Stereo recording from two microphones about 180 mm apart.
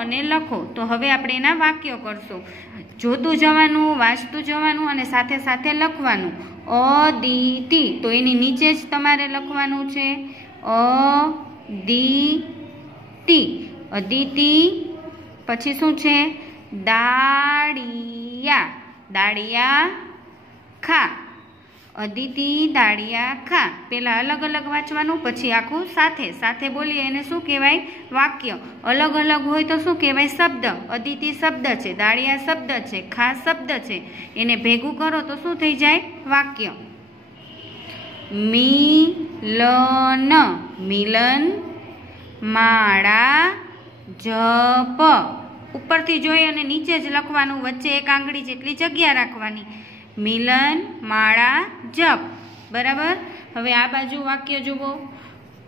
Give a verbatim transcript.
અને લખો। તો હવે આપણે એના વાક્યો કરશું। જોતું જવાનું, વાંચતું જવાનું અને સાથે સાથે લખવાનું। અદિતિ, તો એની નીચે જ તમારે લખવાનું છે અદિતિ। અદિતિ પછી શું છે? દાળિયા, દાળિયા ખા। અદિતિ દાળિયા ખા। પહેલાં અલગ અલગ વાંચવાનું, પછી આખું સાથે સાથે બોલીએ એને શું કહેવાય? વાક્ય। અલગ અલગ હોય તો શું કહેવાય? શબ્દ। અદિતિ શબ્દ છે, દાળિયા શબ્દ છે, ખા શબ્દ છે, એને ભેગું કરો તો શું થઈ જાય? વાક્ય। મિલન, મિલન માળા જપ। ઉપરથી જોઈ અને નીચે જ લખવાનું, વચ્ચે એક આંગળી જેટલી જગ્યા રાખવાની। મિલન માળા જપ, બરાબર। હવે આ બાજુ વાક્ય જુઓ।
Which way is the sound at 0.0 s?
5° right (ahead or behind).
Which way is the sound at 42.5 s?
15° right (ahead or behind).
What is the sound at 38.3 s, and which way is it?
Mantra, 20° right (ahead or behind).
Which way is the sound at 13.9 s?
15° right (ahead or behind).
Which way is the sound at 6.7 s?
20° right (ahead or behind).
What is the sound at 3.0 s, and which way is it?
A woman's voice, 15° right (ahead or behind).